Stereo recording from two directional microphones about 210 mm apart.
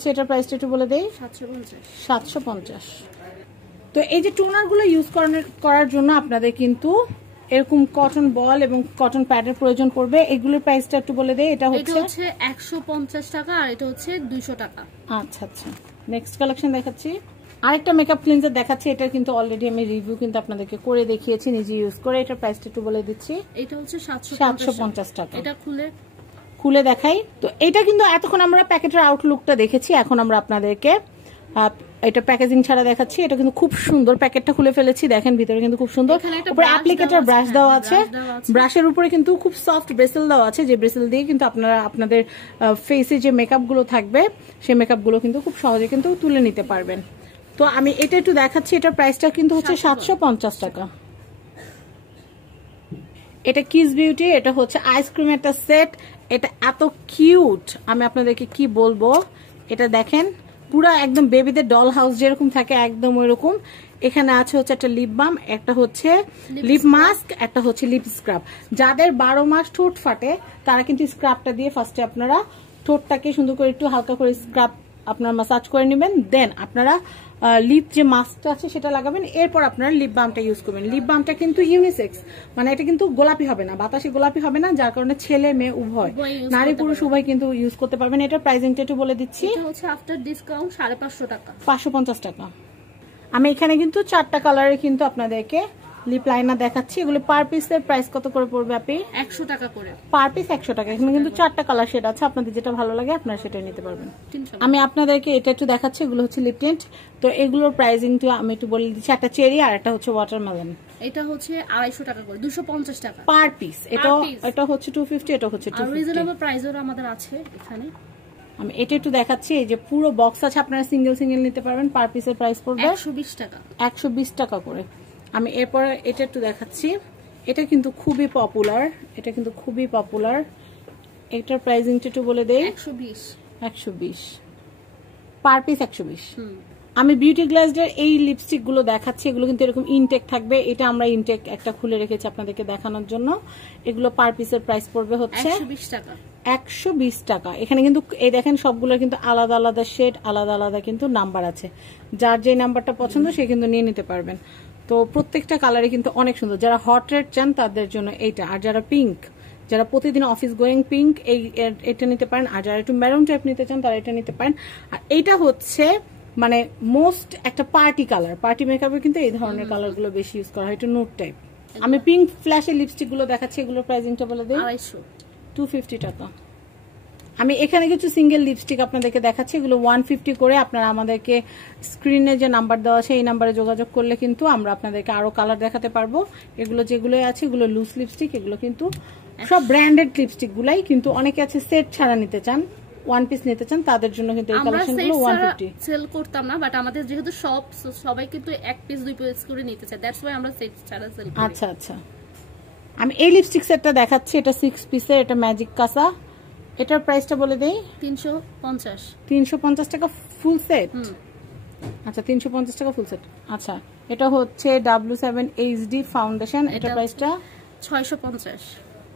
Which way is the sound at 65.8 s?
50° left (ahead or behind).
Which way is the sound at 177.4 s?
40° left (ahead or behind).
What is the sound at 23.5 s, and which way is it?
A woman's voice, 50° right (ahead or behind).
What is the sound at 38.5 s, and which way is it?
Speech, 55° left (ahead or behind).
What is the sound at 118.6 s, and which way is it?
Speech, 30° left (ahead or behind).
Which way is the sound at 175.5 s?
35° left (ahead or behind).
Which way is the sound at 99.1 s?
50° right (ahead or behind).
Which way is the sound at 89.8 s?
50° right (ahead or behind).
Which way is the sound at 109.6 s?
40° left (ahead or behind).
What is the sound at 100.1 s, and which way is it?
A woman's voice, 5° left (ahead or behind).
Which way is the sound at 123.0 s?
45° right (ahead or behind).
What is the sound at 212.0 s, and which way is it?
Speech, 40° left (ahead or behind).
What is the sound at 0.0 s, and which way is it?
A woman's voice, 20° left (ahead or behind).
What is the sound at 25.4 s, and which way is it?
A woman's voice, 55° right (ahead or behind).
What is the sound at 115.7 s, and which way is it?
A woman's voice, 50° right (ahead or behind).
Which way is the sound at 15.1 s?
30° left (ahead or behind).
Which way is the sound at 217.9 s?
55° right (ahead or behind).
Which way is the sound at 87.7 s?
35° left (ahead or behind).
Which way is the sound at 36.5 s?
30° left (ahead or behind).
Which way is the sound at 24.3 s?
25° left (ahead or behind).